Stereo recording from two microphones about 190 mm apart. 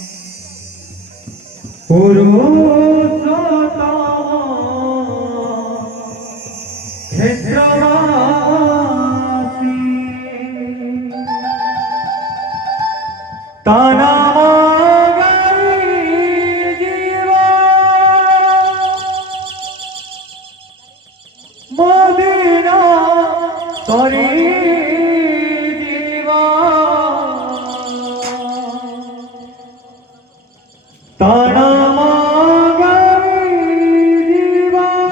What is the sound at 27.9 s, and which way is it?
Music, 55° right (ahead or behind).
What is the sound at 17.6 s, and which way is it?
Music, 30° right (ahead or behind).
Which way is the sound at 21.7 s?
25° right (ahead or behind).